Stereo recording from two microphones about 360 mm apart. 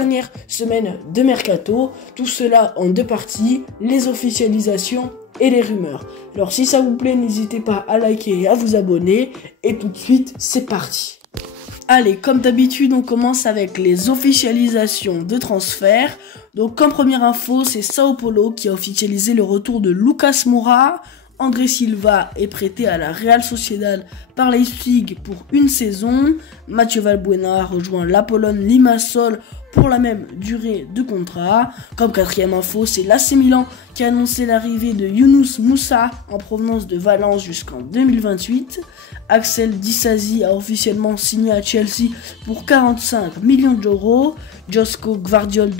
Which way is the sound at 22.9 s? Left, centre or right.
Left.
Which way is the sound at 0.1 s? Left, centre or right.
Left.